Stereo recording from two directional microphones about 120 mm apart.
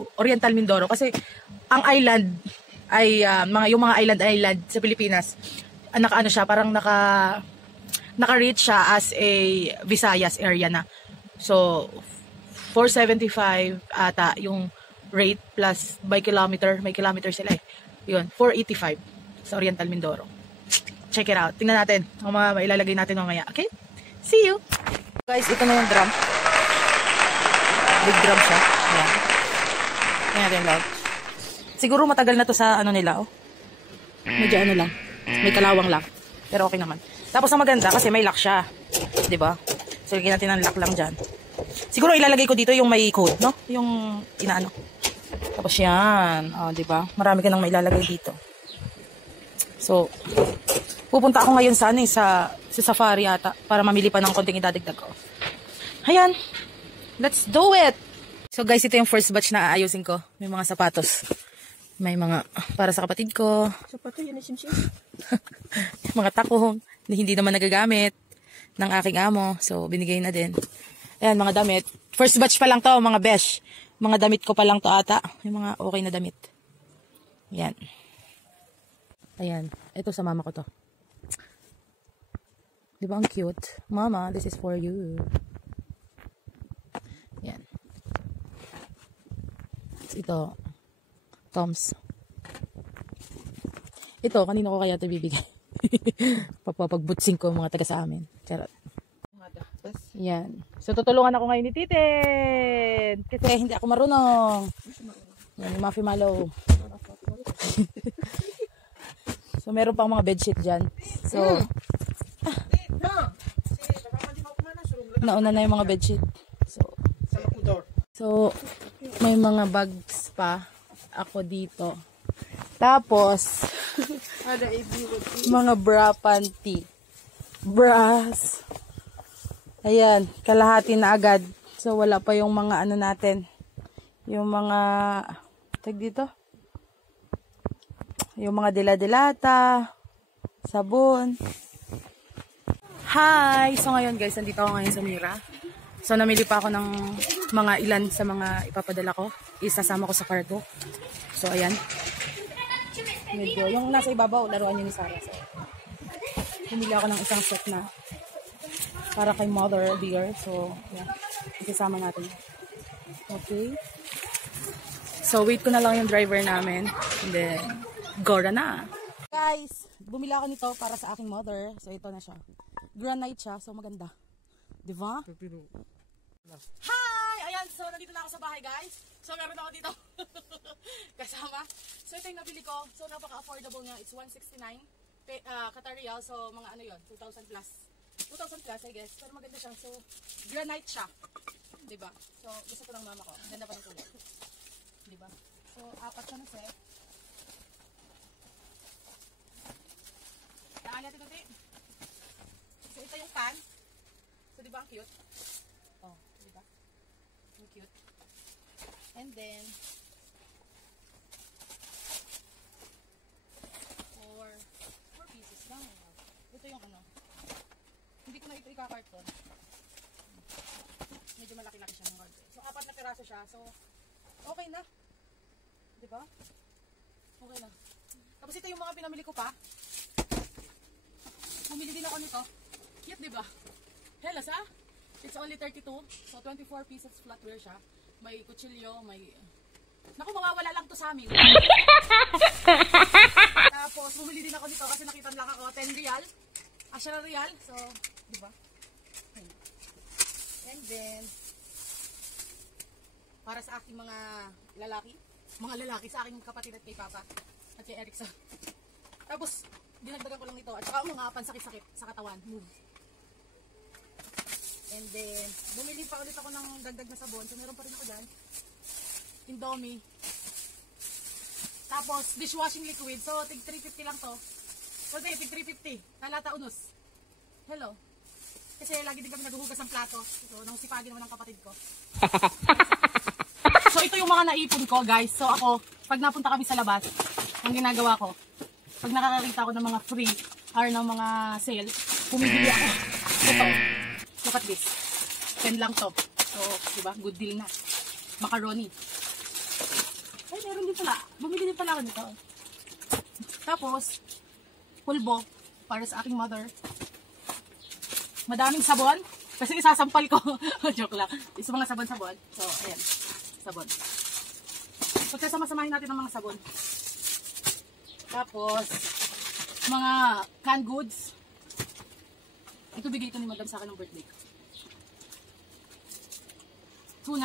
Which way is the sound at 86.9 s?
30° left (ahead or behind).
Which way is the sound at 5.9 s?
10° left (ahead or behind).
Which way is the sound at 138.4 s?
15° left (ahead or behind).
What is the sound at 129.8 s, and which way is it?
A woman's voice, 45° left (ahead or behind).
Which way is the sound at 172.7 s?
40° left (ahead or behind).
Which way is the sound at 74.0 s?
30° left (ahead or behind).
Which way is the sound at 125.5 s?
30° left (ahead or behind).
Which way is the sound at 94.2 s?
30° left (ahead or behind).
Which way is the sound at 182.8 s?
5° left (ahead or behind).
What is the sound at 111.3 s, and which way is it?
Speech, 40° left (ahead or behind).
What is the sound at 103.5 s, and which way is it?
A man's voice, 60° left (ahead or behind).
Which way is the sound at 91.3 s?
20° left (ahead or behind).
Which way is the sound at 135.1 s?
10° left (ahead or behind).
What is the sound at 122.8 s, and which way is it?
Speech, 25° left (ahead or behind).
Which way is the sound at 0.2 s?
15° left (ahead or behind).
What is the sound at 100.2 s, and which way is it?
A woman's voice, 15° left (ahead or behind).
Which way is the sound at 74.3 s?
50° left (ahead or behind).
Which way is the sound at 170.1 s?
65° left (ahead or behind).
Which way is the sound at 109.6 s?
30° left (ahead or behind).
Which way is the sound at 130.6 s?
25° left (ahead or behind).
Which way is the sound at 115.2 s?
40° left (ahead or behind).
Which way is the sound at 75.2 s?
20° left (ahead or behind).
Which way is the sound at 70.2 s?
10° left (ahead or behind).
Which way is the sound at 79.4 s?
25° left (ahead or behind).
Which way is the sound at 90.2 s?
40° left (ahead or behind).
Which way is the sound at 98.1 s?
30° left (ahead or behind).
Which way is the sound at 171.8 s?
30° left (ahead or behind).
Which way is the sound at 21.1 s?
10° left (ahead or behind).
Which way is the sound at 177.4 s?
Centre (ahead or behind).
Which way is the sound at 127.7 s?
40° left (ahead or behind).